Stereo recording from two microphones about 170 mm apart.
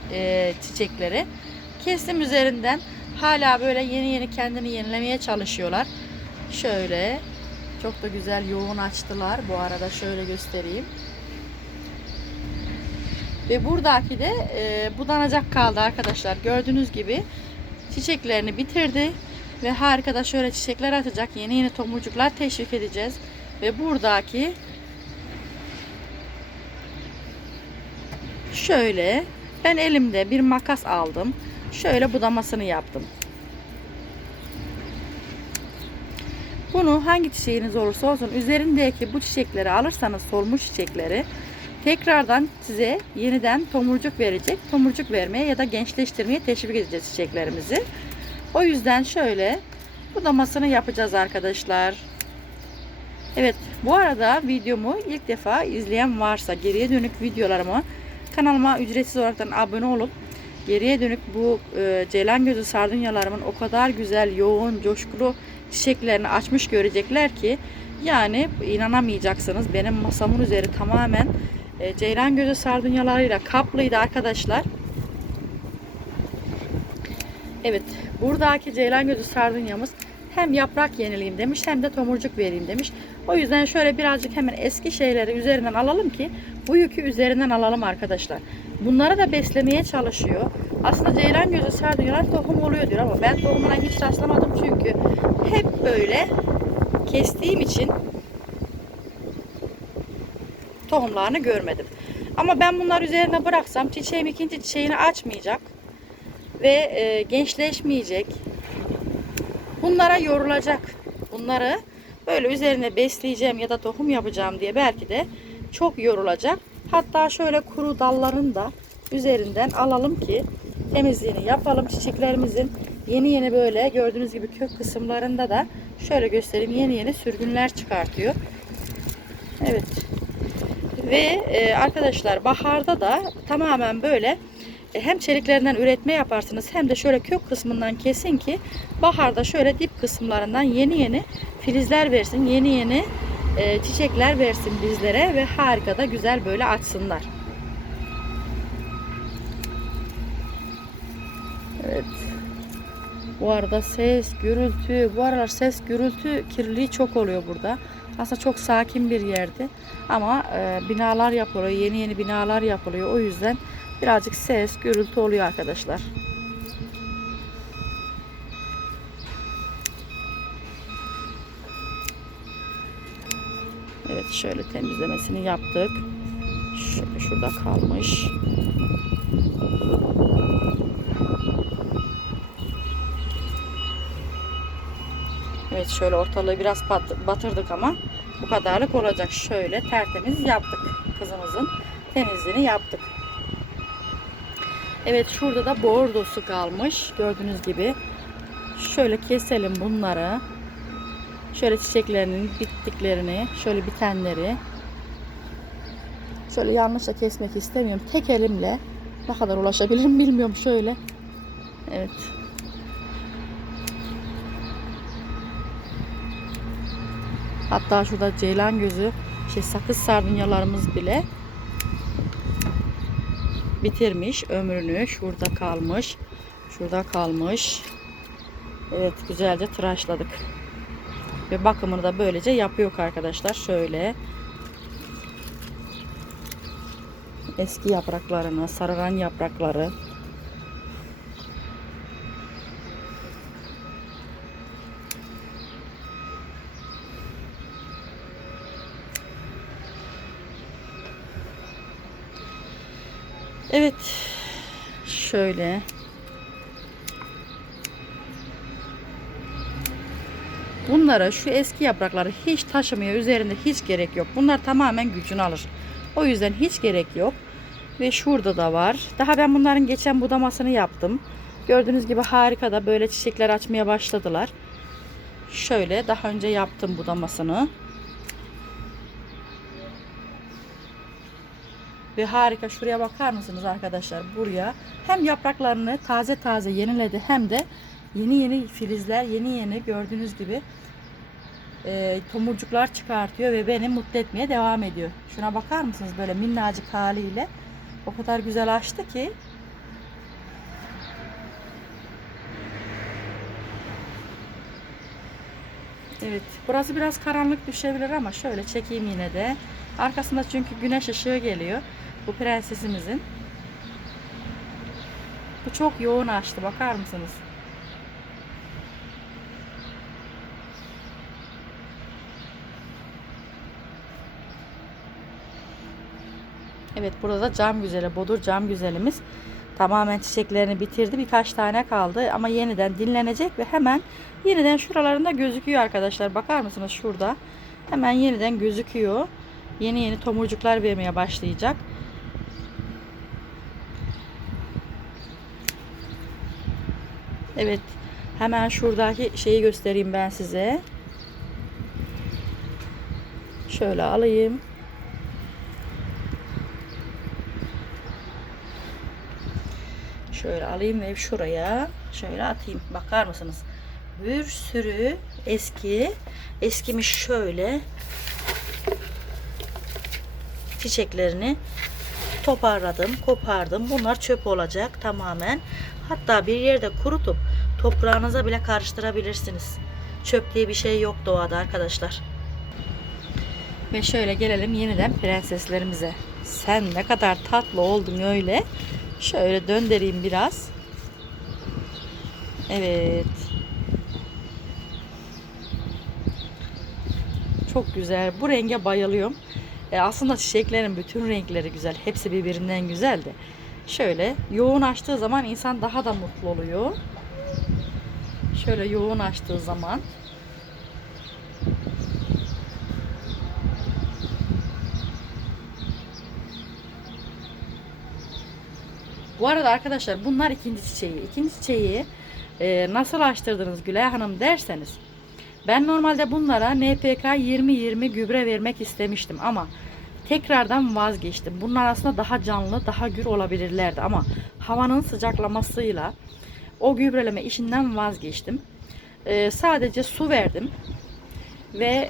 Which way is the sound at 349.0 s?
5° left (ahead or behind).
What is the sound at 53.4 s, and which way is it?
Speech, 5° left (ahead or behind).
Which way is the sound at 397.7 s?
10° left (ahead or behind).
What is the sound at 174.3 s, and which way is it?
Speech, 5° right (ahead or behind).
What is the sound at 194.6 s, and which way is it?
Speech, 10° right (ahead or behind).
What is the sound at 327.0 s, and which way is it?
A woman's voice, centre (ahead or behind).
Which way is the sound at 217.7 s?
10° right (ahead or behind).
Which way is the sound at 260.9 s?
10° right (ahead or behind).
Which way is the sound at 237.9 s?
20° right (ahead or behind).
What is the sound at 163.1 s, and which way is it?
Speech, 10° left (ahead or behind).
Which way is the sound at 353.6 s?
Centre (ahead or behind).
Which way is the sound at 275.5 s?
5° left (ahead or behind).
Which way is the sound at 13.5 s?
15° left (ahead or behind).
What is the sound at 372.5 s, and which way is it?
Speech, centre (ahead or behind).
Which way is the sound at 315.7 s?
10° right (ahead or behind).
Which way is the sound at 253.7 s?
Centre (ahead or behind).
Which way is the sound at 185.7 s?
Centre (ahead or behind).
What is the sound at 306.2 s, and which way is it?
A woman's voice, 10° right (ahead or behind).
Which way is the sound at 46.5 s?
5° left (ahead or behind).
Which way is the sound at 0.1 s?
5° left (ahead or behind).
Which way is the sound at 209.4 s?
25° right (ahead or behind).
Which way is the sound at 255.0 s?
10° right (ahead or behind).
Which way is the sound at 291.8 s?
15° right (ahead or behind).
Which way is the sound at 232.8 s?
5° right (ahead or behind).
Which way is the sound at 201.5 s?
10° right (ahead or behind).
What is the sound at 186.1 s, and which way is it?
Speech, centre (ahead or behind).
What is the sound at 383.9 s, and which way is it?
Speech, centre (ahead or behind).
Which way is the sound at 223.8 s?
Centre (ahead or behind).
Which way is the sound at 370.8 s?
Centre (ahead or behind).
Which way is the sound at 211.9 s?
5° right (ahead or behind).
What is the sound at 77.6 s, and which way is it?
Speech, 5° right (ahead or behind).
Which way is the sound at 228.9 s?
15° right (ahead or behind).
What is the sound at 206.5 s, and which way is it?
Speech, 20° right (ahead or behind).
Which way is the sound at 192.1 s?
15° right (ahead or behind).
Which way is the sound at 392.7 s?
Centre (ahead or behind).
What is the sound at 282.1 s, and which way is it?
Speech, 5° right (ahead or behind).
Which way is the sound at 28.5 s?
Centre (ahead or behind).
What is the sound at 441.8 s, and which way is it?
Speech, 10° left (ahead or behind).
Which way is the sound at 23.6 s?
5° left (ahead or behind).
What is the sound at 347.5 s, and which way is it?
A woman's voice, centre (ahead or behind).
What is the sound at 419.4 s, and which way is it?
Speech, centre (ahead or behind).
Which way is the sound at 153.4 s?
10° right (ahead or behind).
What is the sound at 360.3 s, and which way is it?
Speech, 5° right (ahead or behind).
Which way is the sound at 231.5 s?
5° right (ahead or behind).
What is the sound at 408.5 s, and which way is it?
Speech, 5° left (ahead or behind).